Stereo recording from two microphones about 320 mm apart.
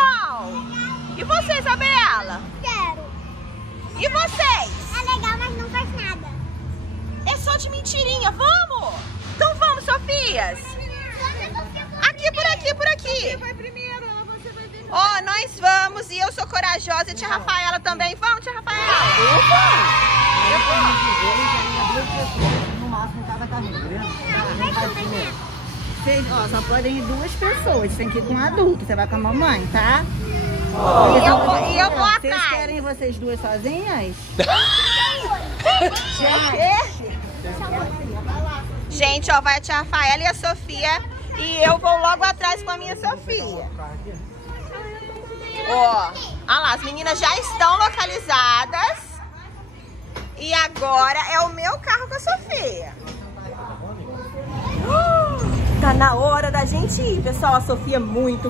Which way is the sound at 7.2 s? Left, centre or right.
Centre.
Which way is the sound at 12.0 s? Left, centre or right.
Centre.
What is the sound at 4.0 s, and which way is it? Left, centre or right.
Music, centre.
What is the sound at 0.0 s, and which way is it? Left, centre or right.
Children playing, centre.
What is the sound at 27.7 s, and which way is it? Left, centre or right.
Speech, right.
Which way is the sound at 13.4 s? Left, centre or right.
Right.